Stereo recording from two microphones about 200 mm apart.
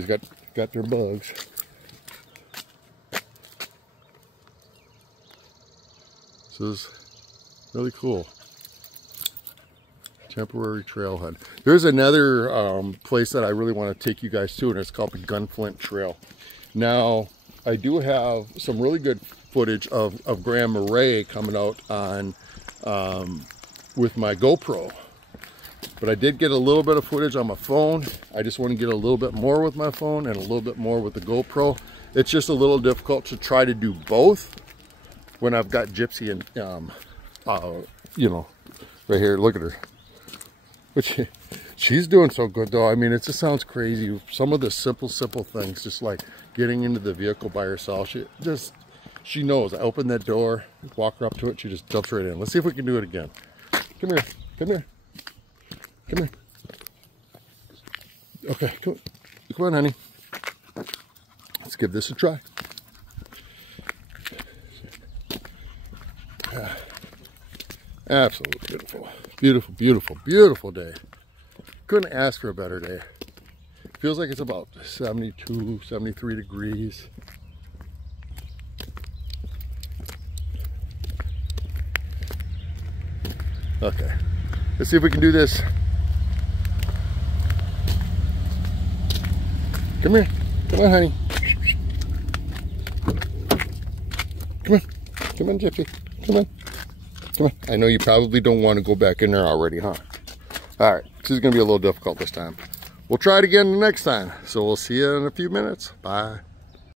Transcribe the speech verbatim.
Got got their bugs. This is really cool. Temporary trailhead. There's another um, place that I really want to take you guys to, and it's called the Gunflint Trail. Now, I do have some really good footage of, of Grand Marais coming out on um, with my GoPro. But I did get a little bit of footage on my phone. I just want to get a little bit more with my phone and a little bit more with the GoPro. It's just a little difficult to try to do both when I've got Gypsy and, um, uh, you know, right here. Look at her. But she, she's doing so good though. I mean, it just sounds crazy. Some of the simple, simple things, just like getting into the vehicle by herself. She just, she knows. I open that door, walk her up to it, she just jumps right in. Let's see if we can do it again. Come here, come here. Come here. Okay, come on. Come on, honey. Let's give this a try. Ah, absolutely beautiful. Beautiful, beautiful, beautiful day. Couldn't ask for a better day. Feels like it's about seventy-two, seventy-three degrees. Okay, let's see if we can do this. Come here. Come on, honey. Come on. Come on, Gypsy. Come on. Come on. I know you probably don't want to go back in there already, huh? All right. This is going to be a little difficult this time. We'll try it again the next time. So we'll see you in a few minutes. Bye.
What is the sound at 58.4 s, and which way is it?
Speech, 40° right (ahead or behind).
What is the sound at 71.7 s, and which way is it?
Speech, 10° right (ahead or behind).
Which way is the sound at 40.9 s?
25° right (ahead or behind).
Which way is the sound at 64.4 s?
20° right (ahead or behind).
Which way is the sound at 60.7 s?
10° left (ahead or behind).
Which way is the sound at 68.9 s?
35° right (ahead or behind).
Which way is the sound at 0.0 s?
35° right (ahead or behind).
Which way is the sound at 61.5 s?
20° right (ahead or behind).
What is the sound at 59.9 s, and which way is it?
Walk, 10° left (ahead or behind).